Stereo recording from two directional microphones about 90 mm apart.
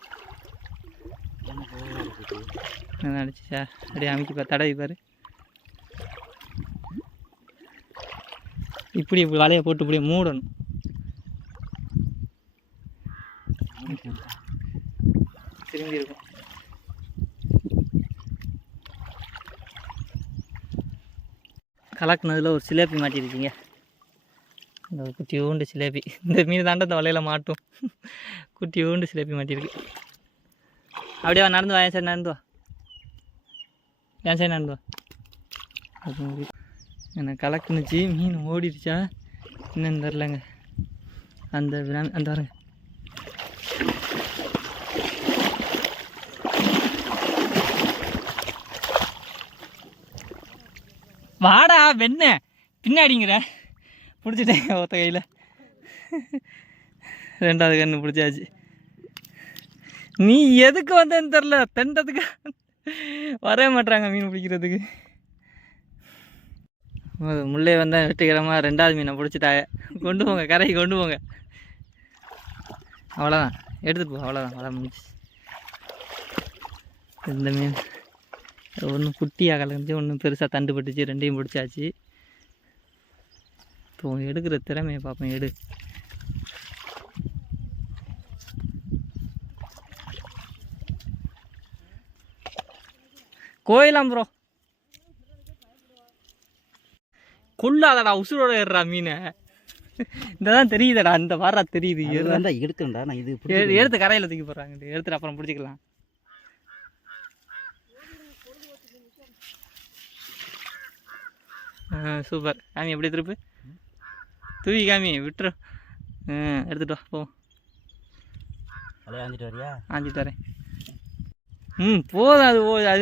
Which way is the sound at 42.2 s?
55° left (ahead or behind).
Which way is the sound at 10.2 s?
90° left.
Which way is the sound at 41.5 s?
35° left (ahead or behind).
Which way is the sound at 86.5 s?
5° right (ahead or behind).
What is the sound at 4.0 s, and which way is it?
Speech, 15° left (ahead or behind).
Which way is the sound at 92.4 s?
35° left (ahead or behind).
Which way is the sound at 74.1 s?
30° left (ahead or behind).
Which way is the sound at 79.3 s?
30° left (ahead or behind).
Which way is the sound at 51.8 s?
90° left.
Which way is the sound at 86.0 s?
20° right (ahead or behind).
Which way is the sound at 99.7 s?
35° left (ahead or behind).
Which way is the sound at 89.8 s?
15° right (ahead or behind).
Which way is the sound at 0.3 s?
35° right (ahead or behind).